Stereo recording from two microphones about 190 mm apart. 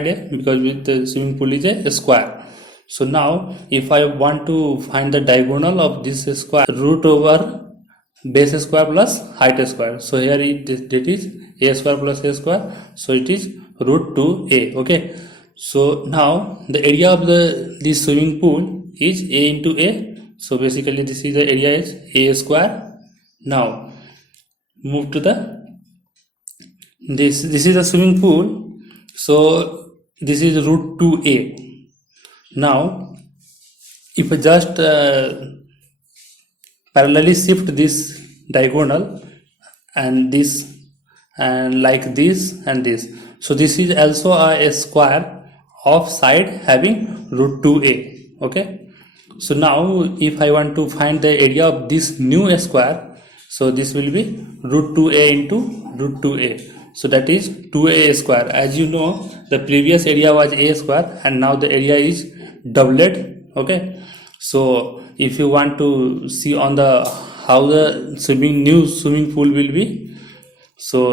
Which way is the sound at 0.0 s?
25° right (ahead or behind).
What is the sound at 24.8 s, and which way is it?
Speech, 30° right (ahead or behind).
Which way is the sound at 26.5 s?
20° right (ahead or behind).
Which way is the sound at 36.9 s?
20° right (ahead or behind).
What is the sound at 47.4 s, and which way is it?
A man's voice, 25° right (ahead or behind).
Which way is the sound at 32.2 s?
25° right (ahead or behind).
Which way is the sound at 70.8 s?
20° right (ahead or behind).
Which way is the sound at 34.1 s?
20° right (ahead or behind).